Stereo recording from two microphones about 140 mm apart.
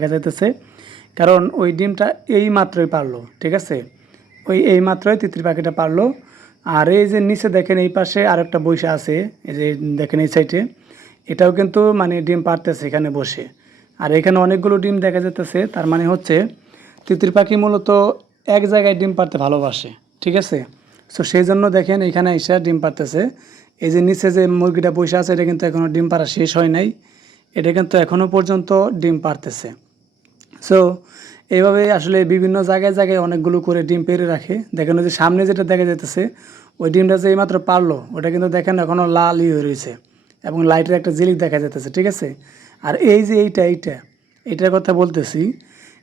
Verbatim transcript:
দেখা যাইতেছে, কারণ ওই ডিমটা এই মাত্রই পারলো, ঠিক আছে, ওই এই মাত্রই তিতলি পাখিটা পারলো। আর এই যে নিচে দেখেন এই পাশে আরেকটা বসে আছে, এই যে দেখেন এই সাইডে, এটাও কিন্তু মানে ডিম পারতেছে এখানে বসে। আর এখানে অনেকগুলো ডিম দেখা যেতেছে, তার মানে হচ্ছে তিতলি পাখি মূলত এক জায়গায় ডিম পারতে ভালোবাসে, ঠিক আছে। সো সেই জন্য দেখেন এখানে এসে ডিম পারতেছে। এই যে নিচে যে মুরগিটা বসে আছে এটা কিন্তু এখনও ডিম পাড়া শেষ হয় নাই, এটা কিন্তু এখনও পর্যন্ত ডিম পারতেছে। সো এইভাবে আসলে বিভিন্ন জায়গায় জায়গায় অনেকগুলো করে ডিম পেরে রাখে। দেখেন ওই যে সামনে যেটা দেখা যেতেছে ওই ডিমটা যে এইমাত্র পারলো ওটা কিন্তু দেখেন এখনও লাল ই হয়ে রয়েছে এবং লাইটের একটা ঝিলিক দেখা যেতেছে, ঠিক আছে। আর এই যে এইটা এইটা এইটার কথা বলতেছি,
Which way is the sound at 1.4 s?
25° right (ahead or behind).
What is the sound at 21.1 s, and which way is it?
Speech, 30° right (ahead or behind).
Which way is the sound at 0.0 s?
30° right (ahead or behind).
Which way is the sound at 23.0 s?
30° right (ahead or behind).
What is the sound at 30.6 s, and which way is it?
Speech, 20° right (ahead or behind).